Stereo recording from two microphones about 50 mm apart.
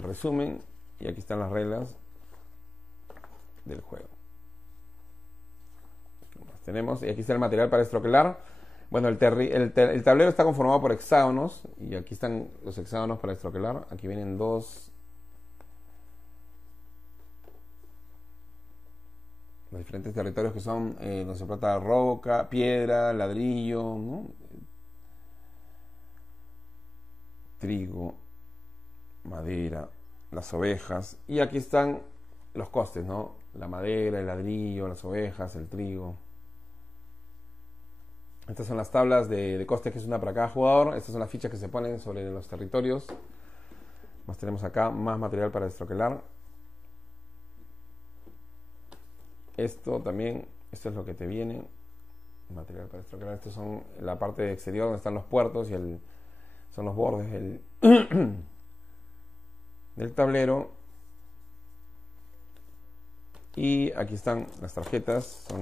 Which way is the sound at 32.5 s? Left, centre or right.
Left.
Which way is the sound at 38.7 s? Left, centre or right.
Centre.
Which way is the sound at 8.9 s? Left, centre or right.
Left.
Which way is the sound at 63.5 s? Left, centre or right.
Left.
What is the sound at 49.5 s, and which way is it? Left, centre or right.
Speech, left.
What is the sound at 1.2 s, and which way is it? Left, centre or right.
A man's voice, left.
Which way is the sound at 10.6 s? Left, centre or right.
Centre.